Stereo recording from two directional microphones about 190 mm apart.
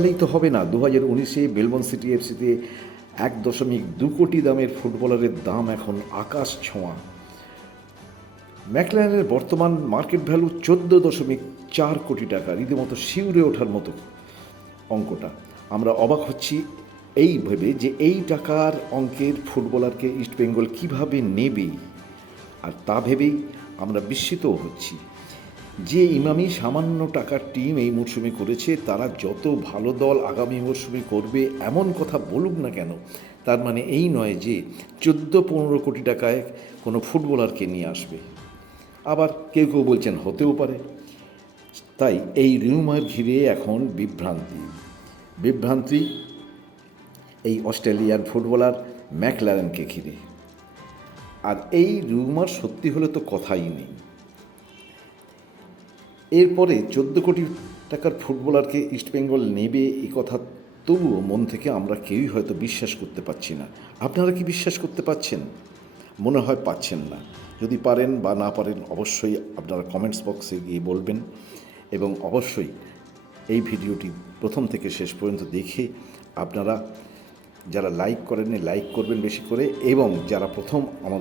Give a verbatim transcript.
তো হবে না। দু হাজার উনিশে মেলবোর্ন সিটি এফসিতে এক দশমিক দু কোটি দামের ফুটবলারের দাম এখন আকাশ ছোঁয়া। ম্যাকলারেনের বর্তমান মার্কেট ভ্যালু চোদ্দো দশমিক চার কোটি টাকা, রীতিমতো শিউরে ওঠার মতো অঙ্কটা। আমরা অবাক হচ্ছি এই ভেবে যে এই টাকার অঙ্কের ফুটবলারকে ইস্টবেঙ্গল কীভাবে নেবে, আর তা ভেবেই আমরা বিস্মিতও হচ্ছি যে ইমামি সামান্য টাকার টিম এই মরশুমে করেছে, তারা যত ভালো দল আগামী মরশুমে করবে এমন কথা বলুক না কেন, তার মানে এই নয় যে চোদ্দো পনেরো কোটি টাকায় কোনো ফুটবলারকে নিয়ে আসবে। আবার কেউ কেউ বলছেন হতেও পারে। তাই এই রিউমার ঘিরে এখন বিভ্রান্তি বিভ্রান্তি এই অস্ট্রেলিয়ান ফুটবলার ম্যাকলারেনকে ঘিরে। আর এই রিউমার সত্যি হলে তো কথাই নেই। এরপরে চোদ্দো কোটি টাকার ফুটবলারকে ইস্টবেঙ্গল নেবে এই কথা তবুও মন থেকে আমরা কেউই হয়তো বিশ্বাস করতে পারছি না। আপনারা কি বিশ্বাস করতে পারছেন? মনে হয় পাচ্ছেন না। যদি পারেন বা না পারেন অবশ্যই আপনারা কমেন্টস বক্সে গিয়ে বলবেন, এবং অবশ্যই এই ভিডিওটি প্রথম থেকে শেষ পর্যন্ত দেখে আপনারা যারা লাইক করেননি লাইক করবেন বেশি করে, এবং যারা প্রথম আমাদের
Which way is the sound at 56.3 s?
20° right (ahead or behind).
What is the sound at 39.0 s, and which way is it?
Speech, 20° right (ahead or behind).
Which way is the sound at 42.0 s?
25° right (ahead or behind).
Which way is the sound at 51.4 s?
20° right (ahead or behind).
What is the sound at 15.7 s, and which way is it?
Speech, 30° right (ahead or behind).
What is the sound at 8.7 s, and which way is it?
Speech, 25° right (ahead or behind).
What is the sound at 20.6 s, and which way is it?
A man's voice, 30° right (ahead or behind).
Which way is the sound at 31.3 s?
25° right (ahead or behind).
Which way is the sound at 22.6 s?
30° right (ahead or behind).